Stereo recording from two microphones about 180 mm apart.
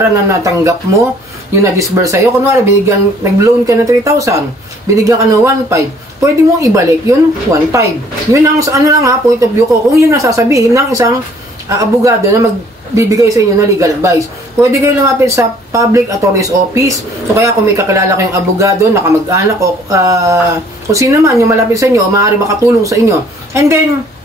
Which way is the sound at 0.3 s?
20° right (ahead or behind).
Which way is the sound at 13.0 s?
15° right (ahead or behind).